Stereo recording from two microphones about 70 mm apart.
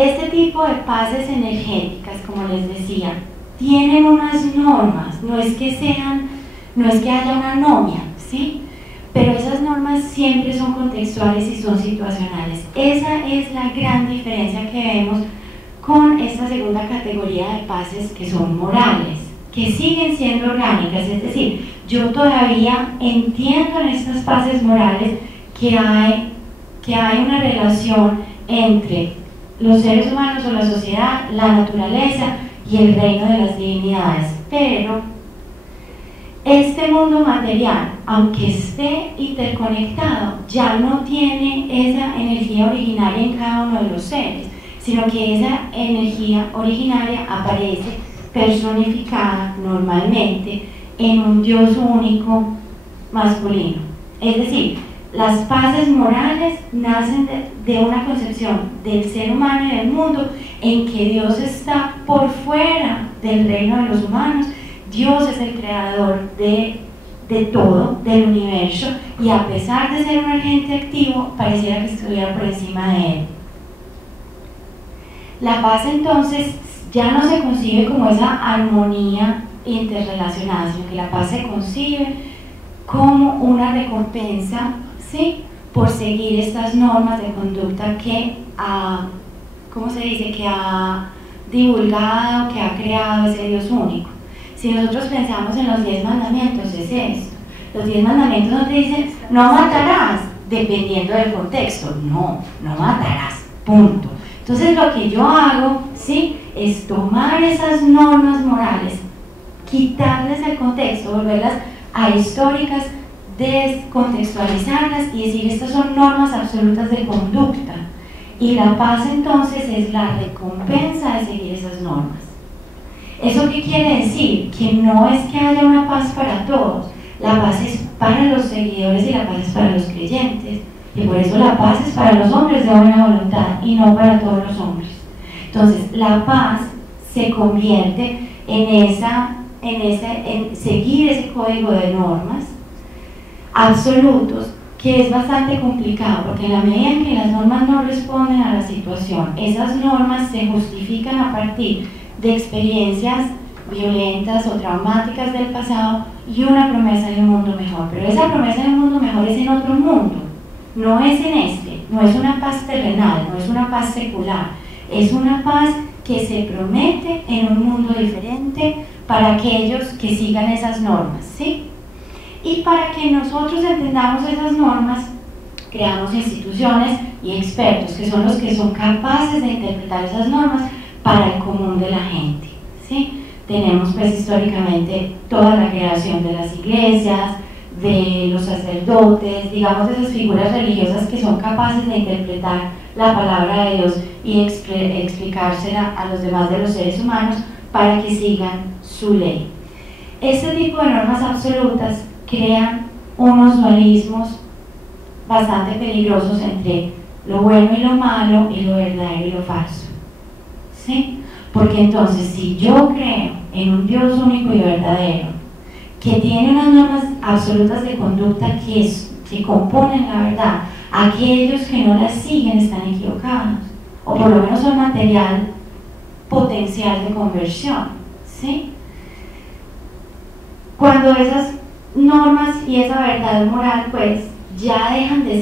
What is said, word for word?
Este tipo de pases energéticas, como les decía, tienen unas normas, no es que sean, no es que haya una anomia, ¿sí? Pero esas normas siempre son contextuales y son situacionales. Esa es la gran diferencia que vemos con esta segunda categoría de pases que son morales, que siguen siendo orgánicas, es decir, yo todavía entiendo en estas pases morales que hay, que hay una relación entre los seres humanos o la sociedad, la naturaleza y el reino de las divinidades, pero este mundo material, aunque esté interconectado, ya no tiene esa energía originaria en cada uno de los seres, sino que esa energía originaria aparece personificada normalmente en un Dios único masculino. Es decir, las paces morales nacen de, de una concepción del ser humano y del mundo en que Dios está por fuera del reino de los humanos. Dios es el creador de, de todo, del universo, y a pesar de ser un agente activo, pareciera que estuviera por encima de él. La paz entonces ya no se concibe como esa armonía interrelacionada, sino que la paz se concibe como una recompensa, ¿sí?, por seguir estas normas de conducta que ha, ¿cómo se dice?, que ha divulgado, que ha creado ese Dios único. Si nosotros pensamos en los diez mandamientos, es esto. Los diez mandamientos no te dicen, no matarás, dependiendo del contexto. No, no matarás, punto. Entonces lo que yo hago, ¿sí?, es tomar esas normas morales, quitarles el contexto, volverlas ahistóricas, descontextualizarlas y decir, estas son normas absolutas de conducta. Y la paz entonces es la recompensa de seguir esas normas. ¿Eso qué quiere decir? Que no es que haya una paz para todos. La paz es para los seguidores y la paz es para los creyentes. Y por eso la paz es para los hombres de buena voluntad y no para todos los hombres. Entonces, la paz se convierte en, esa, en, esa, en seguir ese código de normas absolutos, que es bastante complicado, porque en la medida en que las normas no responden a la situación, esas normas se justifican a partir de experiencias violentas o traumáticas del pasado y una promesa de un mundo mejor. Pero esa promesa de un mundo mejor es en otro mundo, no es en este, no es una paz terrenal, no es una paz secular, es una paz que se promete en un mundo diferente para aquellos que sigan esas normas, ¿sí? Y para que nosotros entendamos esas normas, creamos instituciones y expertos, que son los que son capaces de interpretar esas normas para el común de la gente, ¿sí? Tenemos pues históricamente toda la creación de las iglesias, de los sacerdotes, digamos de esas figuras religiosas que son capaces de interpretar la palabra de Dios y explicársela a los demás de los seres humanos para que sigan su ley. Este tipo de normas absolutas crean unos dualismos bastante peligrosos entre lo bueno y lo malo y lo verdadero y lo falso, ¿sí? Porque entonces si yo creo en un Dios único y verdadero que tiene unas normas absolutas de conducta que, es, que componen la verdad, aquellos que no las siguen están equivocados, o por lo menos son material potencial de conversión, ¿sí? Cuando esas normas y esa verdad moral pues ya dejan de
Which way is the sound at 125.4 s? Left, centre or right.
Right.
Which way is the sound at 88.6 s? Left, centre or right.
Centre.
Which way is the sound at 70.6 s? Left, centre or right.
Centre.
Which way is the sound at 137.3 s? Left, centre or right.
Centre.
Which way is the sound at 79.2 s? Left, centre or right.
Centre.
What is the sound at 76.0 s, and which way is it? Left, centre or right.
A woman's voice, centre.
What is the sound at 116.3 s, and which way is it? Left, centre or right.
A woman's voice, centre.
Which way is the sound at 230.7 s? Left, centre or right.
Centre.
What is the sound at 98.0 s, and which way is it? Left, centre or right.
A woman's voice, centre.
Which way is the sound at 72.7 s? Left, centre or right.
Centre.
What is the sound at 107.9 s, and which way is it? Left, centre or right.
A woman's voice, centre.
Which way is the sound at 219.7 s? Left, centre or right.
Centre.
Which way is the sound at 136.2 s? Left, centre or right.
Left.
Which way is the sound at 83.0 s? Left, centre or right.
Centre.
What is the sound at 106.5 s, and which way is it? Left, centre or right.
A woman's voice, left.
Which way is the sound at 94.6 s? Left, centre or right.
Centre.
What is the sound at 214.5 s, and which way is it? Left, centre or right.
A woman's voice, right.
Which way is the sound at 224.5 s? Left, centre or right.
Centre.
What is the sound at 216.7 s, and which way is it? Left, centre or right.
A woman's voice, centre.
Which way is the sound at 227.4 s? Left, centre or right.
Centre.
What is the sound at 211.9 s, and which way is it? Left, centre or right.
A woman's voice, centre.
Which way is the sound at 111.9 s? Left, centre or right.
Centre.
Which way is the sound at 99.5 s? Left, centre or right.
Centre.